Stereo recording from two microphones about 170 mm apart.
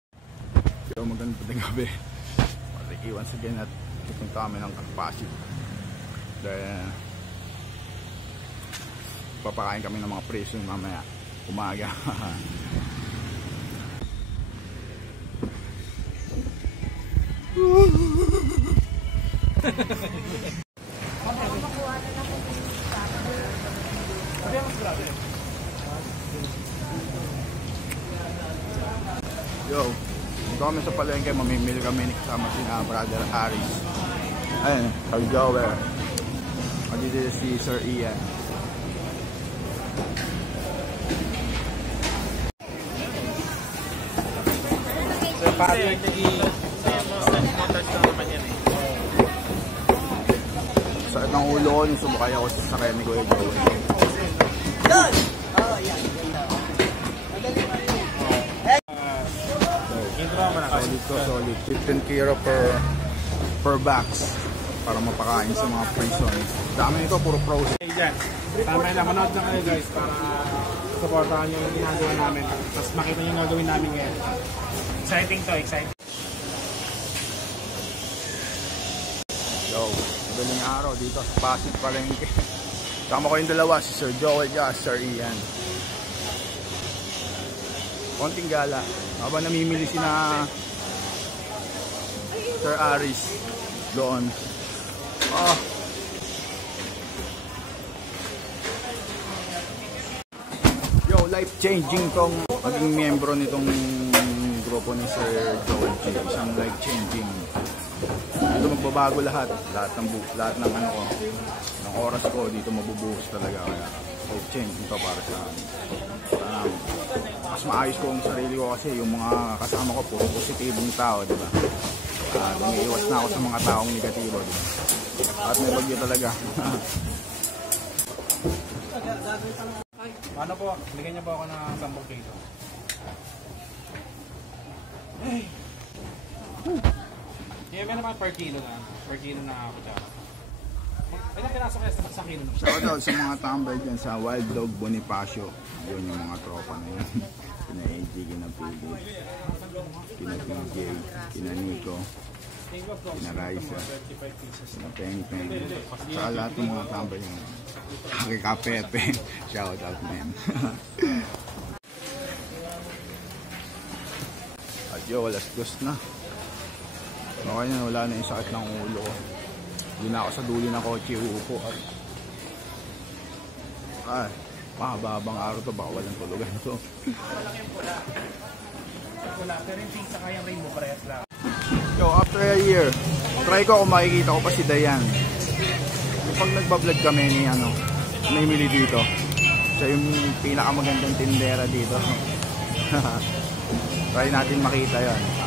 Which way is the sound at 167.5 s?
10° left (ahead or behind).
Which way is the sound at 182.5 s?
10° left (ahead or behind).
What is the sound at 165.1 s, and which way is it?
Speech, centre (ahead or behind).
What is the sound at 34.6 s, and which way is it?
Speech, 25° left (ahead or behind).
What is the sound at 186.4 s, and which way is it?
Speech, 10° left (ahead or behind).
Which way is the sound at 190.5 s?
10° left (ahead or behind).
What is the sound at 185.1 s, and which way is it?
Music, 65° left (ahead or behind).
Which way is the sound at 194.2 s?
10° left (ahead or behind).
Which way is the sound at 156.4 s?
15° left (ahead or behind).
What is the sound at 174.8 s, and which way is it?
Speech, 10° left (ahead or behind).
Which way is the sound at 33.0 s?
5° left (ahead or behind).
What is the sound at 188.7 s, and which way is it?
Speech, 50° right (ahead or behind).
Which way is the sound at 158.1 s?
15° left (ahead or behind).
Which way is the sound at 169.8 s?
10° left (ahead or behind).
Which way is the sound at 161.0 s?
20° left (ahead or behind).